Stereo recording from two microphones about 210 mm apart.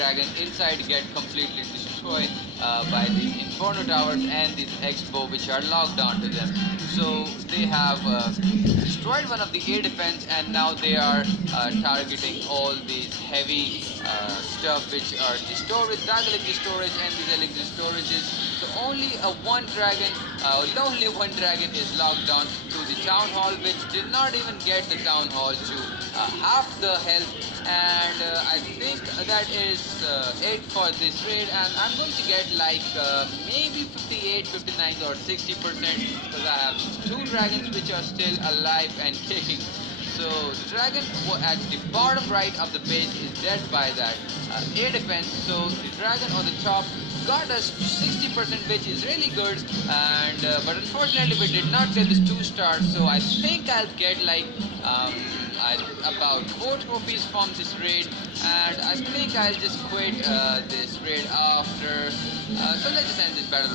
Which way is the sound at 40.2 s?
30° left (ahead or behind).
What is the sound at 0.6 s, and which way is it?
Speech, 25° left (ahead or behind).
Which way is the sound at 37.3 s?
30° left (ahead or behind).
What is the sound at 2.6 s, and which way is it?
Speech, 30° left (ahead or behind).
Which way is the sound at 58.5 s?
30° left (ahead or behind).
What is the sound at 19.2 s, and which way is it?
Speech, 25° left (ahead or behind).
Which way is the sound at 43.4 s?
30° left (ahead or behind).